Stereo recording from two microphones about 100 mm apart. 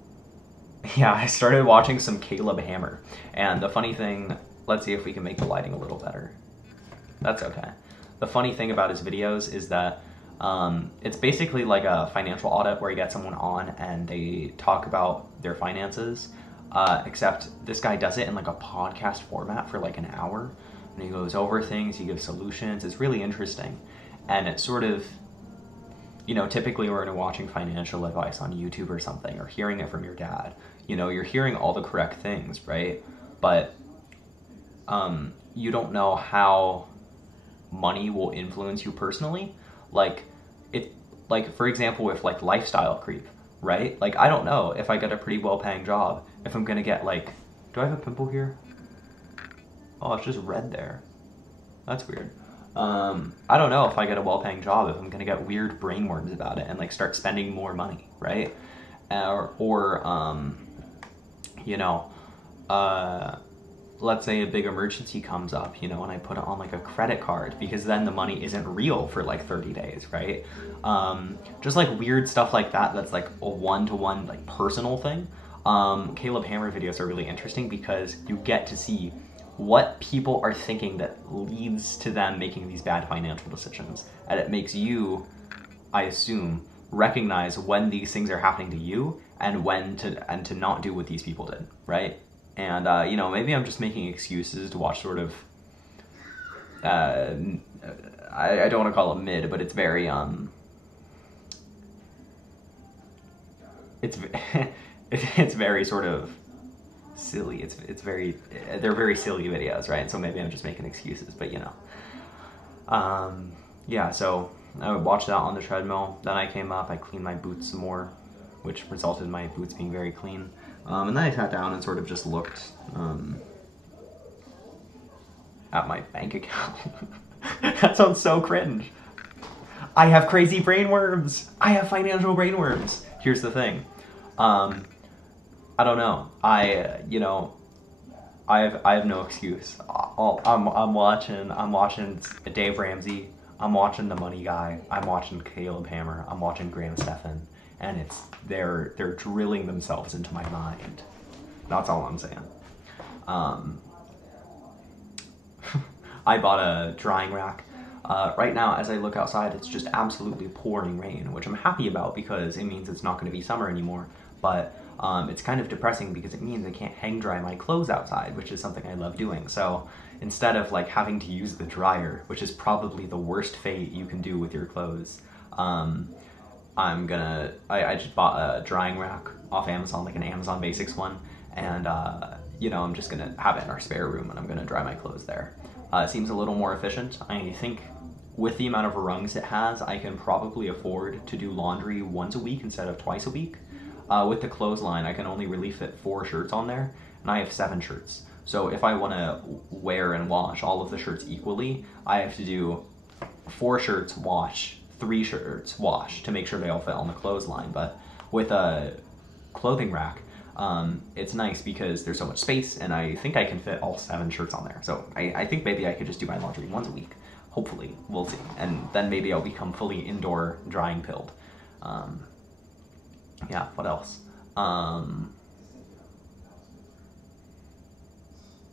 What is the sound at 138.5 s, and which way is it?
Speech, 15° left (ahead or behind).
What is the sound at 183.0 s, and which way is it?
Speech, 15° left (ahead or behind).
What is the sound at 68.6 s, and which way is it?
Speech, 15° left (ahead or behind).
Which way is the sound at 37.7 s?
10° left (ahead or behind).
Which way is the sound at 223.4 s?
15° left (ahead or behind).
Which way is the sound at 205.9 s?
15° left (ahead or behind).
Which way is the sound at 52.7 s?
25° left (ahead or behind).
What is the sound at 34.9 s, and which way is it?
Speech, 10° left (ahead or behind).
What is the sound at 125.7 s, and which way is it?
Speech, 15° left (ahead or behind).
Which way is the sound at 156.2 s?
15° left (ahead or behind).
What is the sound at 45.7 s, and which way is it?
Speech, 10° left (ahead or behind).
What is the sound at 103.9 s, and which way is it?
Speech, 10° left (ahead or behind).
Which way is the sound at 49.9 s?
10° left (ahead or behind).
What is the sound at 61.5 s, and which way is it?
Speech, 10° left (ahead or behind).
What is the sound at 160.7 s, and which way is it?
Speech, 10° left (ahead or behind).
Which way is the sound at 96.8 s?
15° left (ahead or behind).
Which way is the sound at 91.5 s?
10° left (ahead or behind).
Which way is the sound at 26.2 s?
10° left (ahead or behind).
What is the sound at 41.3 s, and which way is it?
Speech, 10° left (ahead or behind).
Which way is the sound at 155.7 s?
15° left (ahead or behind).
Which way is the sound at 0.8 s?
10° left (ahead or behind).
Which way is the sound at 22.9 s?
10° left (ahead or behind).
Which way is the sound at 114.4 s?
15° left (ahead or behind).